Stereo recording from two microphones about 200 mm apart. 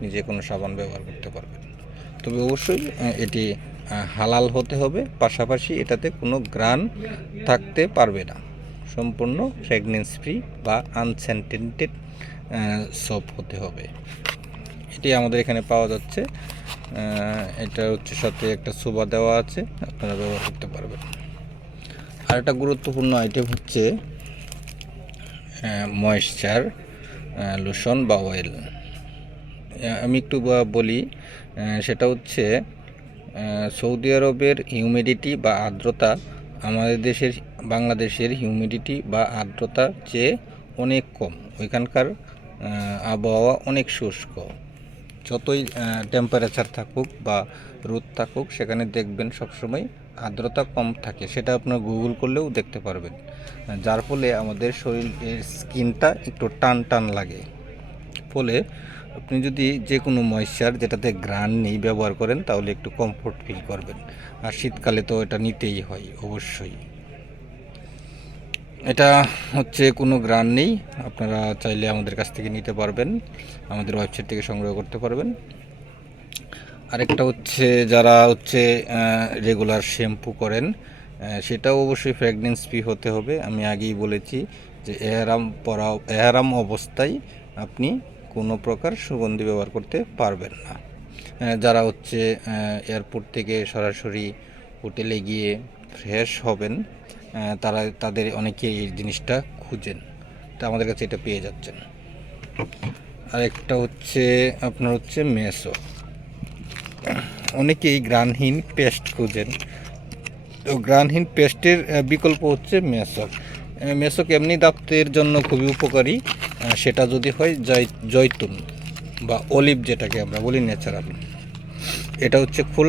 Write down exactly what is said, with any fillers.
যে কোনো সাবান ব্যবহার করতে পারবেন। তবে অবশ্যই এটি হালাল হতে হবে, পাশাপাশি এটাতে কোনো ঘ্রাণ থাকতে পারবে না, সম্পূর্ণ ফ্র্যাগনেন্স ফ্রি বা আনসেন্টেন্টেড সোপ হতে হবে। এটি আমাদের এখানে পাওয়া যাচ্ছে, এটা হচ্ছে সাথে একটা সুবা দেওয়া আছে, আপনারা ব্যবহার করতে পারবেন। আর একটা গুরুত্বপূর্ণ আইটেম হচ্ছে ময়েশ্চার লোশন বা অয়েল। আমি একটু বলি, সেটা হচ্ছে সৌদি আরবের হিউমিডিটি বা আর্দ্রতা আমাদের দেশের বাংলাদেশের হিউমিডিটি বা আর্দ্রতার চেয়ে অনেক কম। ওইখানকার আবহাওয়া অনেক শুষ্ক। যতই টেম্পারেচার থাকুক বা রোদ থাকুক, সেখানে দেখবেন সবসময় আর্দ্রতা কম থাকে। সেটা আপনার গুগল করলেও দেখতে পারবেন, যার ফলে আমাদের শরীরের স্কিনটা একটু টান টান লাগে। ফলে আপনি যদি যে কোনো ময়েশ্চার যেটাতে ঘ্রাণ নেই ব্যবহার করেন, তাহলে একটু কমফোর্ট ফিল করবেন। আর শীতকালে তো এটা নিতেই হয় অবশ্যই। এটা হচ্ছে কোনো ঘ্রাণ নেই, আপনারা চাইলে আমাদের কাছ থেকে নিতে পারবেন, আমাদের ওয়েবসাইট থেকে সংগ্রহ করতে পারবেন। আরেকটা হচ্ছে যারা হচ্ছে রেগুলার শ্যাম্পু করেন, সেটাও অবশ্যই ফ্র্যাগনেন্স ফ্রি হতে হবে। আমি আগেই বলেছি যে এহরাম পরা এহরাম অবস্থায় আপনি কোনো প্রকার সুগন্ধি ব্যবহার করতে পারবেন না। যারা হচ্ছে এয়ারপোর্ট থেকে সরাসরি হোটেলে গিয়ে ফ্রেশ হবেন, তারা তাদের অনেকে এই জিনিসটা খুঁজেন, তা আমাদের কাছে এটা পেয়ে যাচ্ছেন। আরেকটা হচ্ছে আপনার হচ্ছে মেসো। অনেকেই ঘ্রাণহীন পেস্ট খুঁজেন, তো ঘ্রাণহীন পেস্টের বিকল্প হচ্ছে মেসো। মেসো এমনি দাঁতের জন্য খুবই উপকারী, সেটা যদি হয় জয়তুন বা অলিভ, যেটাকে আমরা বলি ন্যাচারাল। এটা হচ্ছে খোলা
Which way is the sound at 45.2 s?
25° left (ahead or behind).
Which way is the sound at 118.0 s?
15° left (ahead or behind).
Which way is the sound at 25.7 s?
25° left (ahead or behind).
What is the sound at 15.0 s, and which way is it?
Speech, 20° left (ahead or behind).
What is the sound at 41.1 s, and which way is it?
A man's voice, 20° left (ahead or behind).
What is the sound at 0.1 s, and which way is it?
Speech, 20° left (ahead or behind).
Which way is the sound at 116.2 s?
30° left (ahead or behind).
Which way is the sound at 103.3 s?
25° left (ahead or behind).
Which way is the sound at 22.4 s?
30° left (ahead or behind).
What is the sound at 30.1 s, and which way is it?
Speech, 20° left (ahead or behind).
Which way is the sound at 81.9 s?
15° left (ahead or behind).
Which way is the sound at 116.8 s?
20° left (ahead or behind).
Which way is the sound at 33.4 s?
20° left (ahead or behind).